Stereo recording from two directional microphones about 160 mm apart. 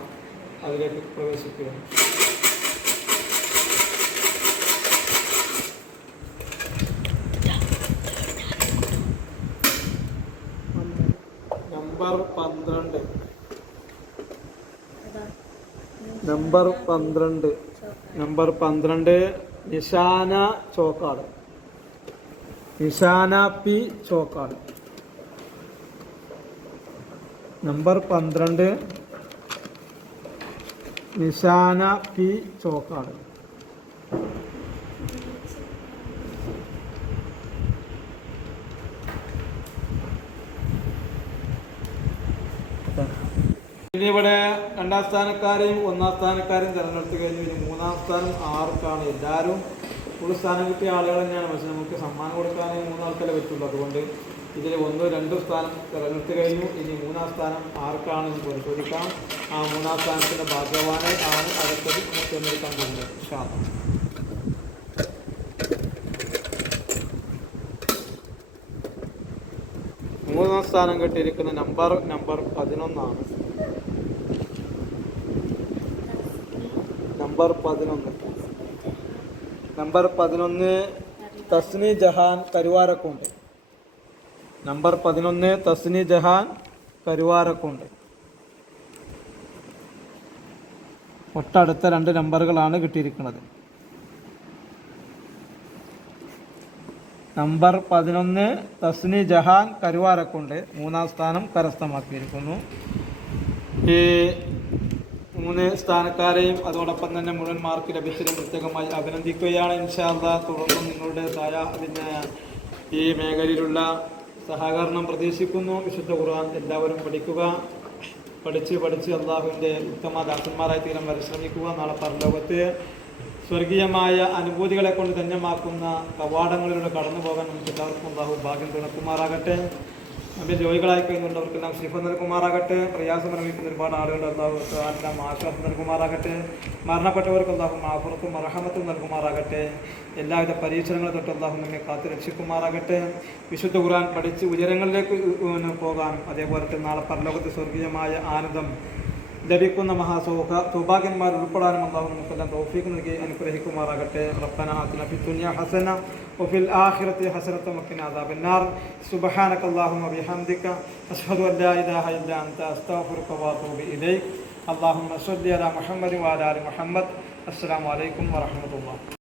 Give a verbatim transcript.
അതിലേക്ക് പ്രവേശിക്കുക. നമ്പർ പന്ത്രണ്ട് നമ്പർ പന്ത്രണ്ട് നമ്പർ പന്ത്രണ്ട് നിഷാന ചോക്കാട്. നിഷാന പി ചോക്കാട്. നമ്പർ പന്ത്രണ്ട് നിഷാന പി ചോക്കാട്. ഇനി ഇവിടെ രണ്ടാം സ്ഥാനക്കാരെയും ഒന്നാം സ്ഥാനക്കാരെയും തിരഞ്ഞെടുത്ത് കഴിഞ്ഞു. ഇനി മൂന്നാം സ്ഥാനം ആർക്കാണ്? എല്ലാവരും ഫുൾ സ്ഥാനം കിട്ടിയ ആളുകൾ തന്നെയാണ്. പക്ഷെ നമുക്ക് സമ്മാനം കൊടുക്കാനേ മൂന്നാൾക്കല്ലേ പറ്റുള്ളൂ. അതുകൊണ്ട് ഇതിൽ ഒന്നോ രണ്ടോ സ്ഥാനം തിരഞ്ഞെടുത്ത് കഴിഞ്ഞു. ഇനി മൂന്നാം സ്ഥാനം ആർക്കാണെന്ന് പരിശോധിക്കാം. ആ മൂന്നാം സ്ഥാനത്തിൻ്റെ ഭാഗ്യവാനെ ആണ് അടുത്തത് നമുക്ക് തിരഞ്ഞെടുക്കാൻ പോകുന്നത്. ശാപം മൂന്നാം സ്ഥാനം കിട്ടിയിരിക്കുന്ന നമ്പർ നമ്പർ പതിനൊന്നാണ്. നമ്പർ പതിനൊന്ന് നമ്പർ പതിനൊന്ന് തസ്നി ജഹാൻ കരുവാരക്കുണ്ട്. നമ്പർ പതിനൊന്ന് തസ്നി ജഹാൻ കരുവാരക്കുണ്ട്. തൊട്ടടുത്ത രണ്ട് നമ്പറുകളാണ് കിട്ടിയിരിക്കുന്നത്. നമ്പർ പതിനൊന്ന് തസ്നി ജഹാൻ കരുവാരക്കുണ്ട് മൂന്നാം സ്ഥാനം കരസ്ഥമാക്കിയിരിക്കുന്നു. ഈ മൂന്ന് സ്ഥാനക്കാരെയും അതോടൊപ്പം തന്നെ മുഴുവൻ മാർക്ക് ലഭിച്ചതിന് പ്രത്യേകമായി അഭിനന്ദിക്കുകയാണ്. ഇൻഷാ അല്ലാഹ് തുടർന്നും നിങ്ങളുടെ സഹായ പിന്നെ ഈ മേഖലയിലുള്ള സഹകരണം പ്രതീക്ഷിക്കുന്നു. വിശുദ്ധ ഖുർആൻ എല്ലാവരും പഠിക്കുക. പഠിച്ച് പഠിച്ച് അള്ളാഹുവിൻ്റെ ഉത്തമ ദാസന്മാരായി തീരാൻ പരിശ്രമിക്കുക. നാളെ പരലോകത്ത് സ്വർഗീയമായ അനുഭൂതികളെ കൊണ്ട് ധന്യമാക്കുന്ന കവാടങ്ങളിലൂടെ കടന്നു പോകാൻ നമുക്ക് എല്ലാവർക്കും അള്ളാഹു ഭാഗ്യം തുണക്കുമാറാകട്ടെ. നമ്മുടെ ജോലികളായി കഴിയുന്നുള്ളവർക്കെല്ലാം ശിഫ നൽകുമാറാകട്ടെ. പ്രയാസം അനുഭവിക്കുന്ന ഒരുപാട് ആളുകളുടെ അള്ളാഹു എല്ലാം ആശ്വാസം നൽകുമാറാകട്ടെ. മരണപ്പെട്ടവർക്ക് അള്ളാഹു മാഫറത്തും മർഹമത്തും നൽകുമാറാകട്ടെ. എല്ലാവിധ പരീക്ഷണങ്ങളെ തൊട്ട് അള്ളാഹു നമ്മെ കാത്തു രക്ഷിക്കുമാറാകട്ടെ. വിശുദ്ധ ഖുർആൻ പഠിച്ച് ഉയരങ്ങളിലേക്ക് പോകാനും അതേപോലെ തന്നെ നാളെ പരലോകത്ത് സ്വർഗീയമായ ആനന്ദം ലഭിക്കുന്ന മഹാസൗഖ സൗഭാഗ്യന്മാർ ഉൾപ്പെടാനും അള്ളാഹു നമുക്കെല്ലാം തൗഫീഖ് നൽകി അനുഗ്രഹിക്കുമാറാകട്ടെ. റബ്ബന ആതിന ഫിദ്ദുനിയ ഹസന വഫിൽ ആഖിറതി ഹസനത വഖിനാ അദാബന്നാർ. സുബ്ഹാനക അല്ലാഹുമ്മ ബിഹംദിക അഷ്ഹദു അൻ ലാ ഇലാഹ ഇല്ലാ അൻത അസ്തഗ്ഫിറുക വഅതൂബു ഇലൈക്. അല്ലാഹുമ്മ സ്വല്ലി അലാ മുഹമ്മദ് വഅലാ ആലി മുഹമ്മദ്. അസ്സലാമു അലൈക്കും വറഹ്മത്തുള്ളാഹി.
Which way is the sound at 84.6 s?
35° right (ahead or behind).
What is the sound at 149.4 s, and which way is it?
A man's voice, 20° left (ahead or behind).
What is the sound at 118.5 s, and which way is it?
A man's voice, 10° right (ahead or behind).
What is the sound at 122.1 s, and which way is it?
A man's voice, centre (ahead or behind).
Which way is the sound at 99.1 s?
10° right (ahead or behind).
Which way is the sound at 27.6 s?
15° right (ahead or behind).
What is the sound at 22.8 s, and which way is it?
Speech, 15° right (ahead or behind).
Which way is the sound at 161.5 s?
5° left (ahead or behind).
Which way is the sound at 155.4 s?
10° left (ahead or behind).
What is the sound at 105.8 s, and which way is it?
Speech, 10° left (ahead or behind).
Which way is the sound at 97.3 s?
10° right (ahead or behind).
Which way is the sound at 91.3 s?
25° right (ahead or behind).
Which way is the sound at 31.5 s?
15° right (ahead or behind).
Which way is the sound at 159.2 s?
10° left (ahead or behind).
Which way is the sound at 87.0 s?
15° right (ahead or behind).